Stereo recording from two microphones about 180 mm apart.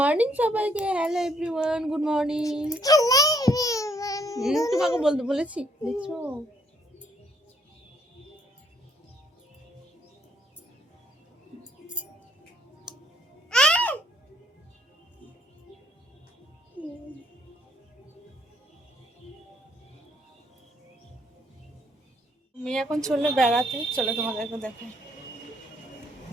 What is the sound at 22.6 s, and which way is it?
Speech, 5° left (ahead or behind).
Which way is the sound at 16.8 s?
10° left (ahead or behind).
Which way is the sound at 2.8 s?
20° left (ahead or behind).